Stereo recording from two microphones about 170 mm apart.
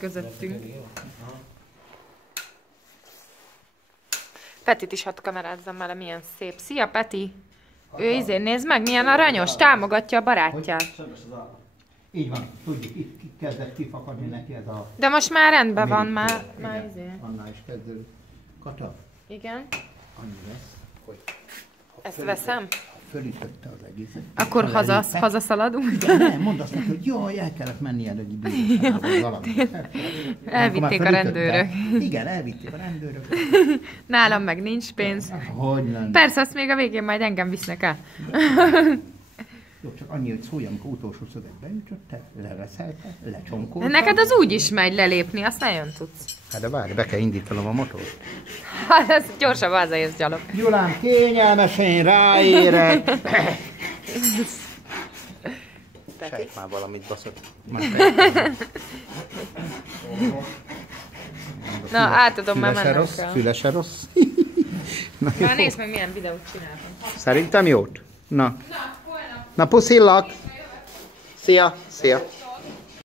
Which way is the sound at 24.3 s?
10° right (ahead or behind).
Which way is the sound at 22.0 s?
10° right (ahead or behind).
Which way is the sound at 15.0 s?
Centre (ahead or behind).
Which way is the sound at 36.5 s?
5° right (ahead or behind).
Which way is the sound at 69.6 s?
20° left (ahead or behind).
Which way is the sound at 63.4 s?
35° right (ahead or behind).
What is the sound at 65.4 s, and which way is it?
Speech, 55° left (ahead or behind).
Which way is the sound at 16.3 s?
10° left (ahead or behind).